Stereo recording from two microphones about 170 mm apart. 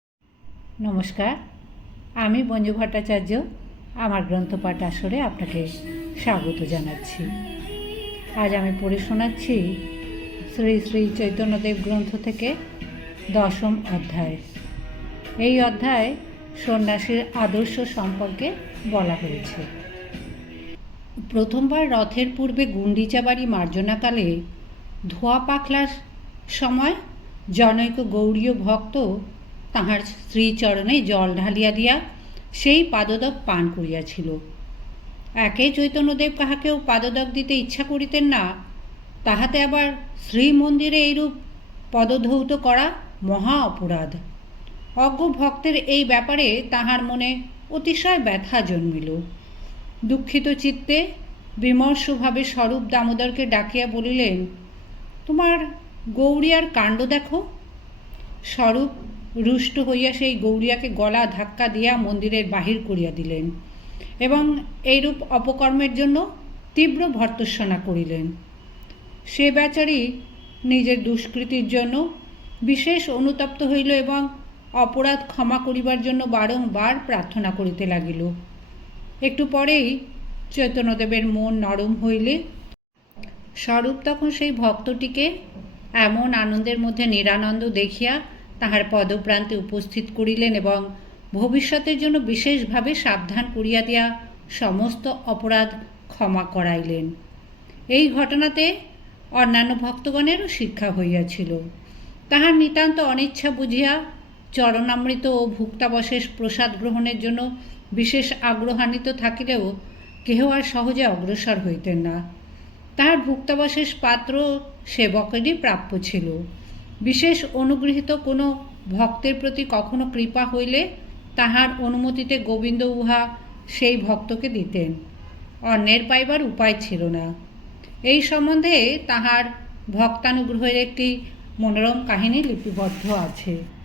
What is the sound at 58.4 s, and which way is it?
A woman's voice, 45° left (ahead or behind).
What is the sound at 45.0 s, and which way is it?
A woman's voice, 40° left (ahead or behind).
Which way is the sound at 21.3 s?
45° left (ahead or behind).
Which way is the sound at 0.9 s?
50° left (ahead or behind).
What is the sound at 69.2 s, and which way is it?
Speech, 50° left (ahead or behind).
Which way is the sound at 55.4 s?
50° left (ahead or behind).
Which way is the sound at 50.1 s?
45° left (ahead or behind).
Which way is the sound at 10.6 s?
50° left (ahead or behind).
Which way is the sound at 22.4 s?
40° left (ahead or behind).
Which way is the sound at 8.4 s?
50° left (ahead or behind).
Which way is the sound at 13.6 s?
40° left (ahead or behind).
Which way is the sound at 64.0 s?
45° left (ahead or behind).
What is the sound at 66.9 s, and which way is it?
Speech, 50° left (ahead or behind).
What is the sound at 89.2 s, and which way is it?
Speech, 50° left (ahead or behind).